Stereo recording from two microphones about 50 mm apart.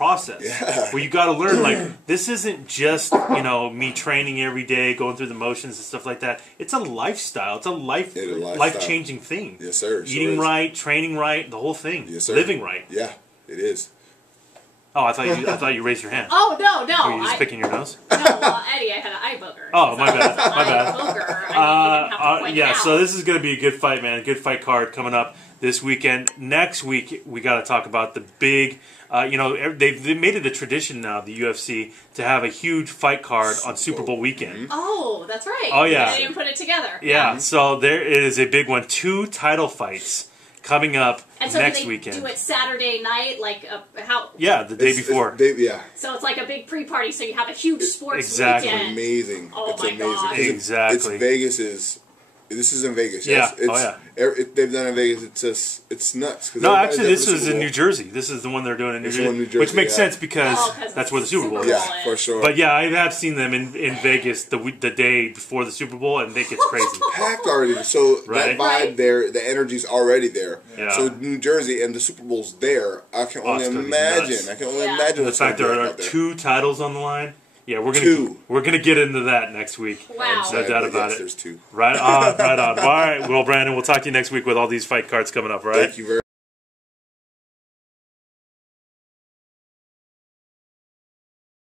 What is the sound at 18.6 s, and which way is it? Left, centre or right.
A woman's voice, left.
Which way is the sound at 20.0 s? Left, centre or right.
Centre.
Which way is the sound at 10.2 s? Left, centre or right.
Centre.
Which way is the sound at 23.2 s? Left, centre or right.
Right.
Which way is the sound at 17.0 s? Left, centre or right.
Centre.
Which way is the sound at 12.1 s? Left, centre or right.
Centre.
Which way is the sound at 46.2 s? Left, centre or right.
Left.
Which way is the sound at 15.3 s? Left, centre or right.
Centre.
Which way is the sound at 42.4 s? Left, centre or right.
Left.